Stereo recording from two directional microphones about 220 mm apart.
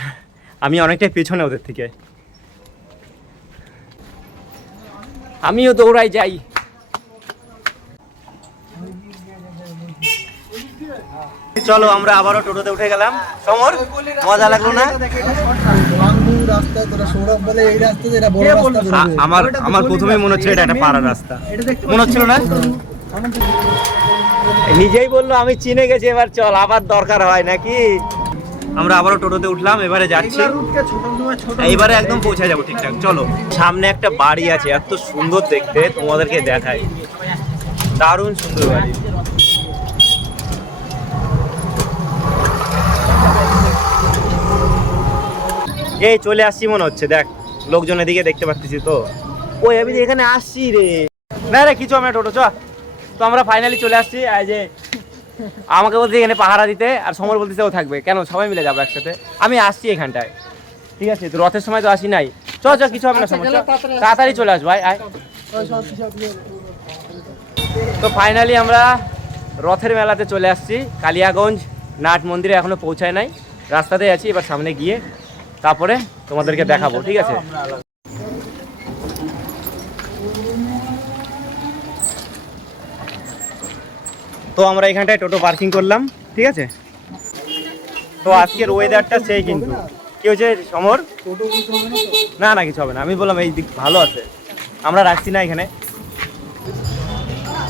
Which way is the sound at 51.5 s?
Centre (ahead or behind).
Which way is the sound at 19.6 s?
5° left (ahead or behind).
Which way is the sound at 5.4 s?
Centre (ahead or behind).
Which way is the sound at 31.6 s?
5° left (ahead or behind).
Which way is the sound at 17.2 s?
25° right (ahead or behind).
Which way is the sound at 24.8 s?
5° left (ahead or behind).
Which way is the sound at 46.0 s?
5° left (ahead or behind).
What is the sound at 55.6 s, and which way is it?
A man's voice, centre (ahead or behind).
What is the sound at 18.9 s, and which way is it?
Speech, 5° left (ahead or behind).